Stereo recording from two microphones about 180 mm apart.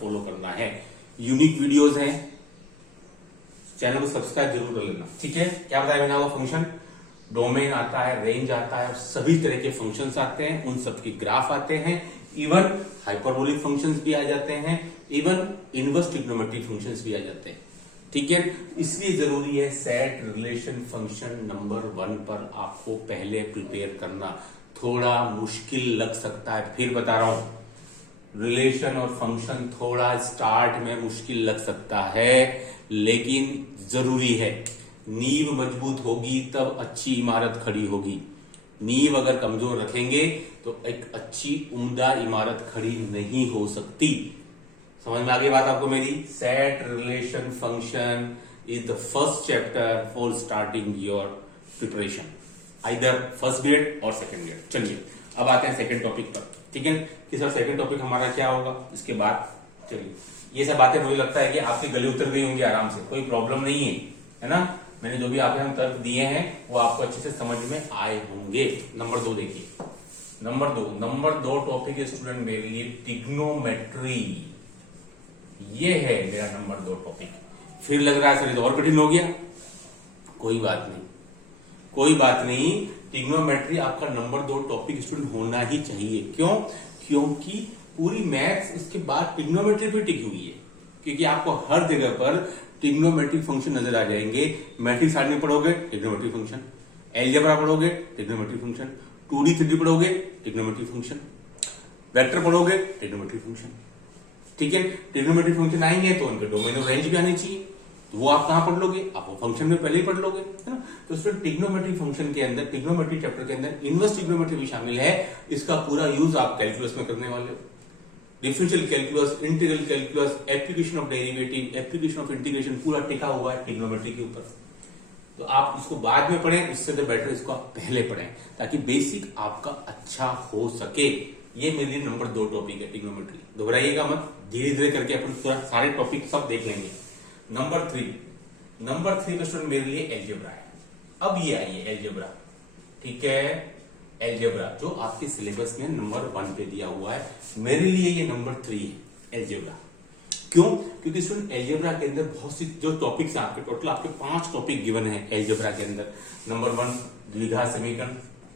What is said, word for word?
Follow करना है। Unique videos हैं, चैनल को सब्सक्राइब जरूर कर लेना, ठीक है। क्या बताया मैंने आपको, फंक्शन डोमेन आता है, रेंज आता है, सभी तरह के फंक्शंस आते हैं, उन सबके ग्राफ आते हैं, इवन हाइपरबोलिक फंक्शंस भी आ जाते हैं, इवन इनवर्स ट्रिग्नोमेट्रिक फंक्शंस भी आ जाते हैं, ठीक है। इसलिए जरूरी है set relation function number one पर आपको पहले प्रिपेयर करना। थोड़ा मुश्किल लग सकता है, फिर बता रहा हूं, रिलेशन और फंक्शन थोड़ा स्टार्ट में मुश्किल लग सकता है, लेकिन जरूरी है। नींव मजबूत होगी तब अच्छी इमारत खड़ी होगी। नींव अगर कमजोर रखेंगे तो एक अच्छी उम्दा इमारत खड़ी नहीं हो सकती। समझ में आ गई बात आपको मेरी। Set relation function is the first chapter for starting your preparation, either first grade और सेकंड ग्रेड। चलिए अब आते हैं सेकंड टॉपिक पर, ठीक है कि सर सेकंड टॉपिक हमारा क्या होगा इसके बाद। चलिए ये सब बातें मुझे लगता है कि आपके गले उतर गई होंगी आराम से, कोई प्रॉब्लम नहीं है, है ना। मैंने जो भी आपके हम तर्क दिए हैं वो आपको अच्छे से समझ में आए होंगे। नंबर दो देखिए, नंबर दो नंबर दो टॉपिक है स्टूडेंट मेरे लिए ट्रिग्नोमेट्री। ये है मेरा नंबर दो टॉपिक। फिर लग रहा है सर ये तो और कठिन हो गया, कोई बात नहीं, कोई बात नहीं। ट्रिग्नोमेट्री आपका नंबर दो टॉपिक स्टूडेंट होना ही चाहिए। क्यों? क्योंकि पूरी मैथ्स उसके बाद ट्रिग्नोमेट्री पे टिकी हुई है, क्योंकि आपको हर जगह पर ट्रिग्नोमेट्रिक फंक्शन नजर आ जाएंगे। मैट्रिक्स साइड में पढ़ोगे ट्रिग्नोमेट्रिक फंक्शन, एलजेब्रा पढ़ोगे trigonometric function, to D three D पढ़ोगे ट्रिग्नोमेट्रिक फंक्शन, वेक्टर पढ़ोगे ट्रिग्नोमेट्रिक फंक्शन, ठीक है। ट्रिग्नोमेट्रिक फंक्शन आएंगे तो उनके डोमेन और रेंज भी आनी चाहिए, तो वो आप कहां पढ़ लोगे, आप वो फंक्शन में पहले ही पढ़ लोगे, है ना। तो उसमें ट्रिग्नोमेट्री फंक्शन के अंदर, ट्रिग्नोमेट्री चैप्टर के अंदर इनवर्स ट्रिग्नोमेट्री भी शामिल है। इसका पूरा यूज आप कैलकुलस में करने वाले हो। Differential calculus, integral calculus, application of derivative, application of integration पूरा टिका हुआ है ट्रिग्नोमेट्री के ऊपर। तो आप इसको बाद में पढ़ें, उससे तो बेटर इसको आप पहले पढ़ें, ताकि बेसिक आपका अच्छा हो सके। ये मेरे लिए नंबर दो टॉपिक है ट्रिग्नोमेट्री। दोहराइएगा मत, धीरे धीरे करके अपन पूरा सारे टॉपिक सब देख लेंगे। नंबर थ्री नंबर थ्री में स्टूडेंट मेरे लिए एलजेब्रा है। अब ये आई है एलजेब्रा, ठीक है। एलजेब्रा जो आपके सिलेबस में नंबर वन पे दिया हुआ है, मेरे लिए ये नंबर थ्री है एलजेब्रा। क्यों? क्योंकि स्टूडेंट एलजेब्रा के अंदर बहुत सी जो टॉपिक्स हैं आपके, टोटल आपके पांच टॉपिक गिवन है एलजेब्रा के अंदर। नंबर वन द्विघात समीकरण,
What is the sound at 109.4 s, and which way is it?
A man's voice, 25° right (ahead or behind).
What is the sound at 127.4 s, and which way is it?
A man's voice, 20° right (ahead or behind).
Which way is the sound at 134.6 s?
25° right (ahead or behind).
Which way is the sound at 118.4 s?
25° right (ahead or behind).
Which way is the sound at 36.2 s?
25° right (ahead or behind).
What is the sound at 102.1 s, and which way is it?
A man's voice, 15° right (ahead or behind).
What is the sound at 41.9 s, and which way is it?
Speech, 30° right (ahead or behind).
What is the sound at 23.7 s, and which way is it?
Speech, 30° right (ahead or behind).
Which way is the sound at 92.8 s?
25° right (ahead or behind).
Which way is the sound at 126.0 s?
35° right (ahead or behind).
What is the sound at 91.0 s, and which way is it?
A man's voice, 35° right (ahead or behind).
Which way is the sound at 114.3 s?
20° right (ahead or behind).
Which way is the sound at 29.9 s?
25° right (ahead or behind).